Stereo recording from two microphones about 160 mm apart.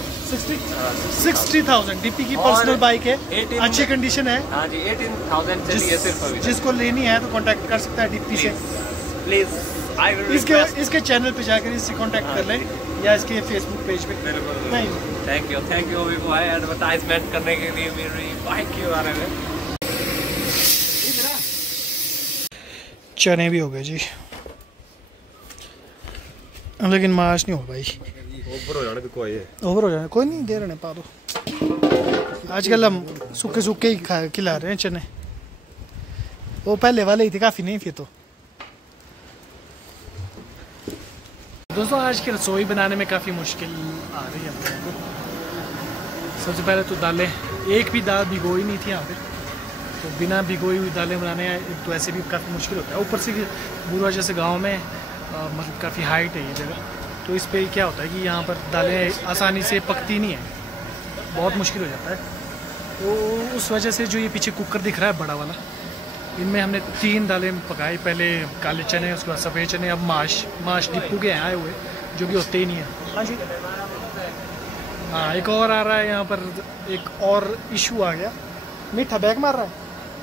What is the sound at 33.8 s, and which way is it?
Speech, 5° right (ahead or behind).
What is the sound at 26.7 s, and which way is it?
Speech, 5° left (ahead or behind).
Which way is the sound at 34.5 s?
5° left (ahead or behind).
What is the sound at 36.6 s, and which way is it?
Speech, centre (ahead or behind).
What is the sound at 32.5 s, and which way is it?
Speech, 5° left (ahead or behind).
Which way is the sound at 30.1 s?
15° right (ahead or behind).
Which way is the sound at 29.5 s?
10° left (ahead or behind).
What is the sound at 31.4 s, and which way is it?
Music, 15° right (ahead or behind).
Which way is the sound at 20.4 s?
5° right (ahead or behind).